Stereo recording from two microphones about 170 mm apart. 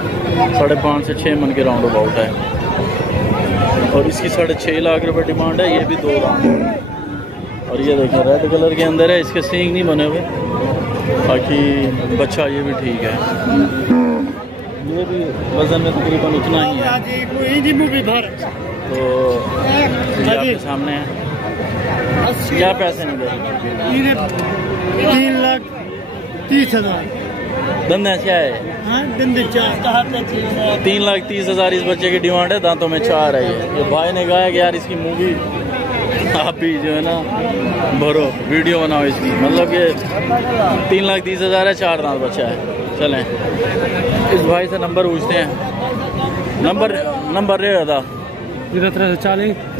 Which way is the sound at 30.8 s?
5° right (ahead or behind).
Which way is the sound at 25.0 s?
75° right (ahead or behind).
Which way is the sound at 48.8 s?
75° right (ahead or behind).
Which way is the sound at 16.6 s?
90° right.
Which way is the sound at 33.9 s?
15° left (ahead or behind).